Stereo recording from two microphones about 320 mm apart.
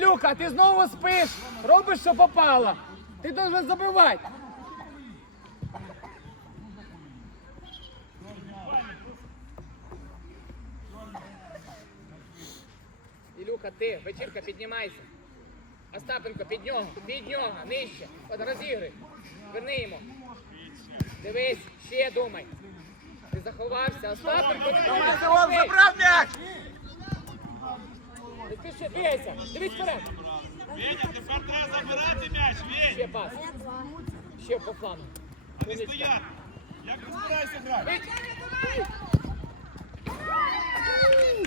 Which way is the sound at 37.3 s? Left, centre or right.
Right.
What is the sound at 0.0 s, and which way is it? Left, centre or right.
A man's voice, left.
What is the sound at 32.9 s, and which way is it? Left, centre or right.
Speech, left.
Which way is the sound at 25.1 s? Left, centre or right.
Centre.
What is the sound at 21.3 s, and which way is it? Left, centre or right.
Speech, left.